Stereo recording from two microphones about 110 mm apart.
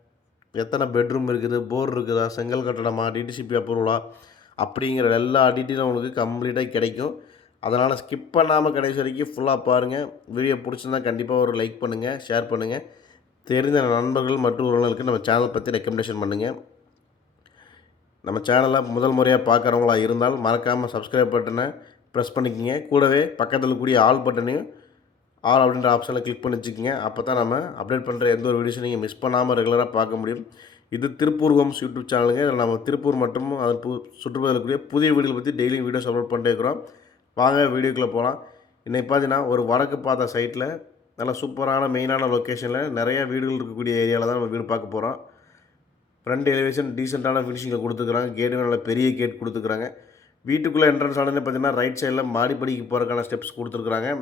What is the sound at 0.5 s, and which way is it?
Speech, 45° left (ahead or behind).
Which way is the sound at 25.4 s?
50° left (ahead or behind).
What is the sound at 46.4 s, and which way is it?
Speech, 25° left (ahead or behind).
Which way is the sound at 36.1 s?
40° left (ahead or behind).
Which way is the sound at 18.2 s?
45° left (ahead or behind).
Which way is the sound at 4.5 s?
60° left (ahead or behind).